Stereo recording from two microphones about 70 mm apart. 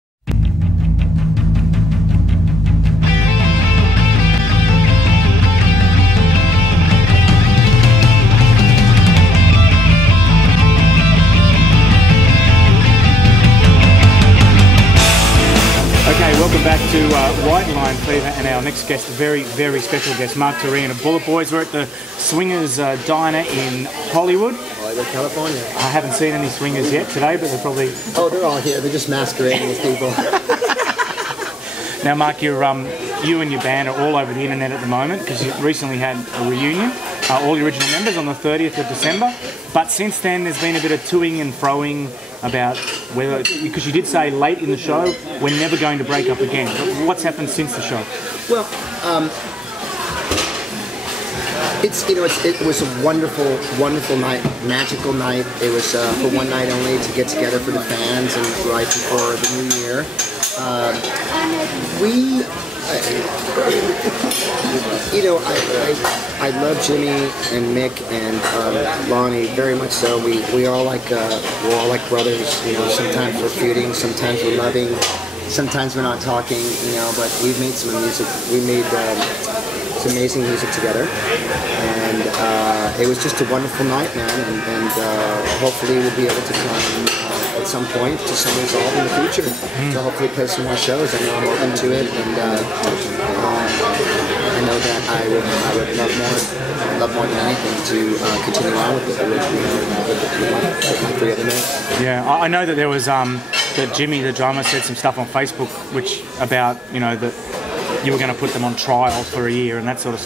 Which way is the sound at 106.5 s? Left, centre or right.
Right.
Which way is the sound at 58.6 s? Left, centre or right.
Centre.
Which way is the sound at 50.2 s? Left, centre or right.
Centre.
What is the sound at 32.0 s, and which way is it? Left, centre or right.
Speech, centre.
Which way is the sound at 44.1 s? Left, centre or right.
Right.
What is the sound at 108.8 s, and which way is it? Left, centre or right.
Speech, right.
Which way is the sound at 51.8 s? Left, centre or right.
Centre.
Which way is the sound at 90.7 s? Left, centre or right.
Centre.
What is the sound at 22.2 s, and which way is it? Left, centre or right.
Speech, centre.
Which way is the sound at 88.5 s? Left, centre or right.
Centre.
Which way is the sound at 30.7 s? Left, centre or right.
Centre.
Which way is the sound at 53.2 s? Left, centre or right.
Right.